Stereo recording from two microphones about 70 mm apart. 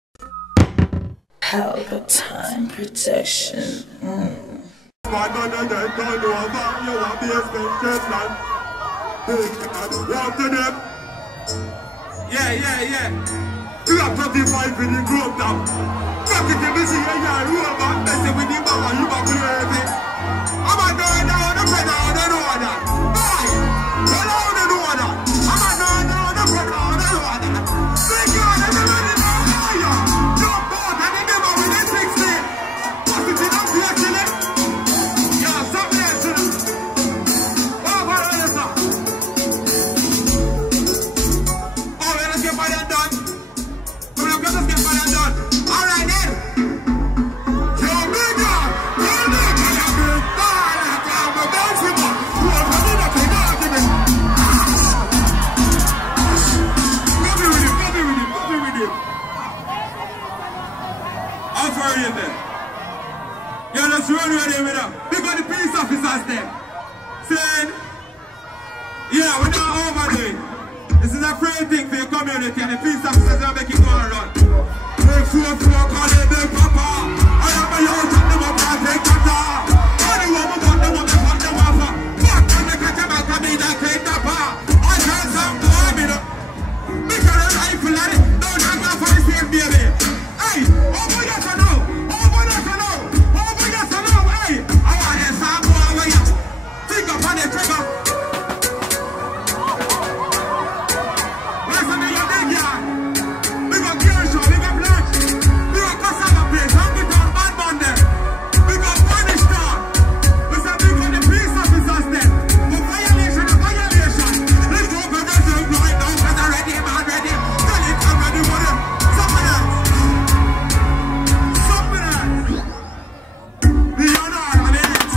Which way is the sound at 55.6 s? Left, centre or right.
Centre.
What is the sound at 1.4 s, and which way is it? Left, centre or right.
A man's voice, centre.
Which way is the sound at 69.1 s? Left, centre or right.
Centre.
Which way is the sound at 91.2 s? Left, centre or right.
Centre.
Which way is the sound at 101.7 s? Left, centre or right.
Centre.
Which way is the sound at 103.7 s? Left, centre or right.
Centre.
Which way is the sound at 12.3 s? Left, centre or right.
Centre.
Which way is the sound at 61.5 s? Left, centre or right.
Centre.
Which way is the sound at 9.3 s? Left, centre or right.
Centre.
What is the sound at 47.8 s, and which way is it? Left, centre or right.
Music, centre.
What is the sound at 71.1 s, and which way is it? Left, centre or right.
A man's voice, centre.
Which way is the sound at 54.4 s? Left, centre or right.
Right.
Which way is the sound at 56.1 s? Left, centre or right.
Centre.